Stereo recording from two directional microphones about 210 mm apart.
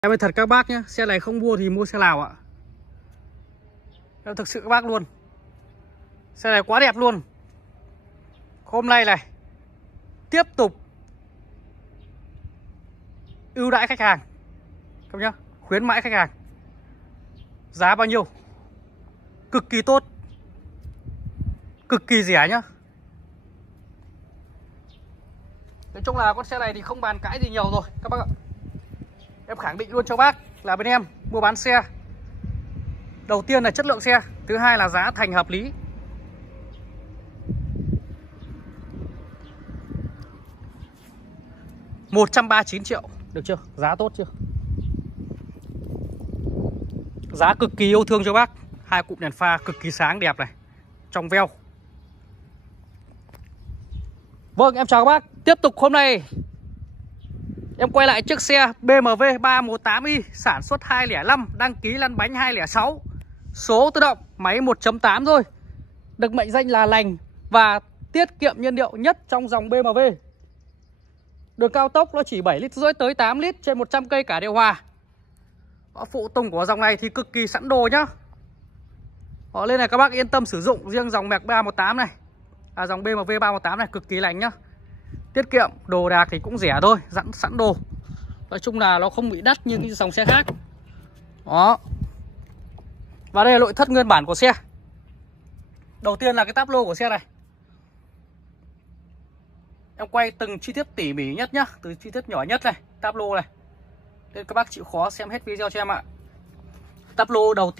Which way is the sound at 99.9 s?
5° left (ahead or behind).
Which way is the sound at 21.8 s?
5° left (ahead or behind).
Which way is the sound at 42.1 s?
5° left (ahead or behind).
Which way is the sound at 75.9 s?
10° left (ahead or behind).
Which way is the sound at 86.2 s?
5° left (ahead or behind).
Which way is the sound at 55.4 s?
Centre (ahead or behind).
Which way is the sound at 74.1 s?
Centre (ahead or behind).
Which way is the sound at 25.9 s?
10° left (ahead or behind).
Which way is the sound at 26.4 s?
5° right (ahead or behind).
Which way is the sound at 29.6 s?
10° left (ahead or behind).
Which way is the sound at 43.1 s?
5° right (ahead or behind).